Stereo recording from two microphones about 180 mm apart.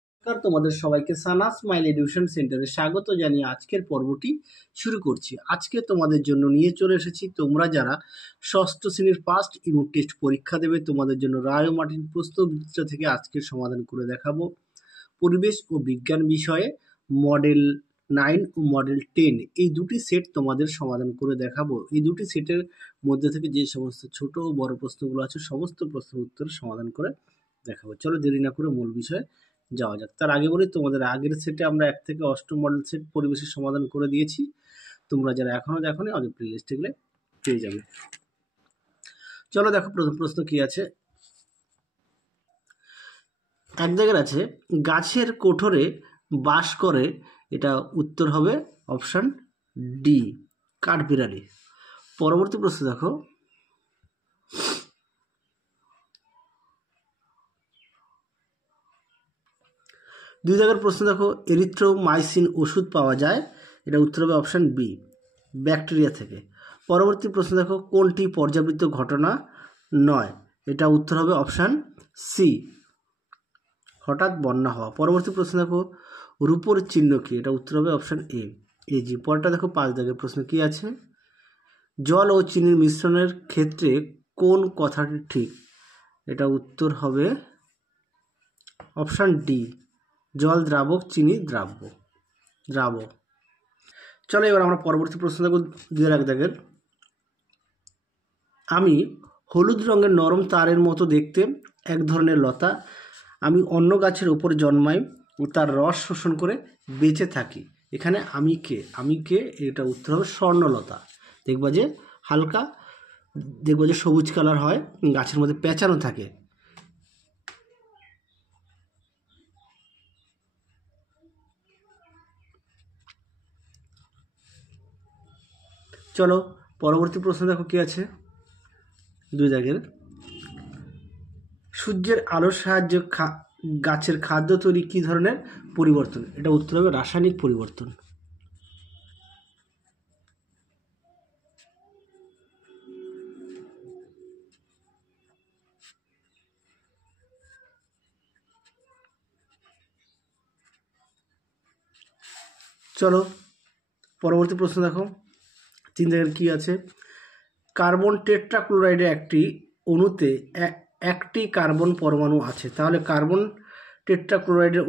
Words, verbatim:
তোমাদের সবাইকে সানা smile education সেন্টারে স্বাগত জানিয়ে আজকের পর্বটি শুরু করছি। আজকে তোমাদের জন্য নিয়ে চলে এসেছি তোমরা যারা ষষ্ঠ শ্রেণীর ফার্স্ট ইউনিট টেস্ট পরীক্ষা দেবে তোমাদের জন্য রায় ও মার্টিন প্রশ্নবিচিত্র থেকে আজকের সমাধান করে দেখাবো। পরিবেশ ও বিজ্ঞান বিষয়ে মডেল নাইন ও মডেল টেন এই দুটি সেট তোমাদের সমাধান করে দেখাবো। এই দুটি সেটের মধ্যে থেকে যে সমস্ত ছোট ও বড় প্রশ্নগুলো আছে সমস্ত প্রশ্ন উত্তর সমাধান করে দেখাবো। চলো দেরি না করে মূল বিষয়ে যাওয়া যাক। তার আগে বলি তোমাদের আগের সেটে আমরা এক থেকে অষ্টম মডেল সেট পরিবেশের সমাধান করে দিয়েছি। তোমরা যারা এখনো দেখোনি আমাদের প্লে লিস্টে গেলে পেয়ে যাবে। চলো দেখো প্রথম প্রশ্ন কি আছে। এক জায়গায় আছে গাছের কোঠরে বাস করে, এটা উত্তর হবে অপশান ডি কাঠবিড়ালি। পরবর্তী প্রশ্ন দেখো, দুই জায়গার প্রশ্ন দেখো এরিথ্রোমাইসিন ওষুধ পাওয়া যায়, এটা উত্তর হবে অপশান বি ব্যাকটেরিয়া থেকে। পরবর্তী প্রশ্ন দেখো কোনটি পর্যাবৃত্ত ঘটনা নয়, এটা উত্তর হবে অপশান সি হঠাৎ বন্যা হওয়া। পরবর্তী প্রশ্ন দেখো রূপোর চিহ্ন কি, এটা উত্তর হবে অপশান এ এজি। পরটা দেখো পাঁচ দাগের প্রশ্ন কি আছে, জল ও চিনির মিশ্রণের ক্ষেত্রে কোন কথাটি ঠিক, এটা উত্তর হবে অপশান ডি জল দ্রাবক চিনি দ্রাব্য দ্রাবক। চলো এবার আমরা পরবর্তী প্রশ্ন দেখব দুই হাজার এক দাগের। আমি হলুদ রঙের নরম তারের মতো দেখতে এক ধরনের লতা, আমি অন্য গাছের ওপর জন্মাই ও তার রস শোষণ করে বেঁচে থাকি, এখানে আমি কে, আমি কে এটা উত্তর হবে স্বর্ণলতা। দেখবা যে হালকা দেখবা যে সবুজ কালার হয়, গাছের মধ্যে পেঁচানো থাকে। চলো পরবর্তী প্রশ্ন দেখো কি আছে দুই দাগের। সূর্যের আলোর সাহায্যে গাছের খাদ্য তৈরি কী ধরনের পরিবর্তন, এটা উত্তর হবে রাসায়নিক পরিবর্তন। চলো পরবর্তী প্রশ্ন দেখো তিন জায়গার কি আছে, কার্বন টেট্রাক্লোরাইডে একটি অণুতে একটি কার্বন পরমাণু আছে, তাহলে কার্বন টেট্রাক্লোরাইডের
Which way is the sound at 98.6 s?
15° right (ahead or behind).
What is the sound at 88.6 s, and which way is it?
Speech, 15° right (ahead or behind).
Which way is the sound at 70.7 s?
15° right (ahead or behind).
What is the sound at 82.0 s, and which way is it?
Speech, 20° right (ahead or behind).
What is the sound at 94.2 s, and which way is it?
Speech, 5° right (ahead or behind).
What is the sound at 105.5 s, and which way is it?
Speech, 5° left (ahead or behind).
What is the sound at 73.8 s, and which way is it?
A man's voice, 15° right (ahead or behind).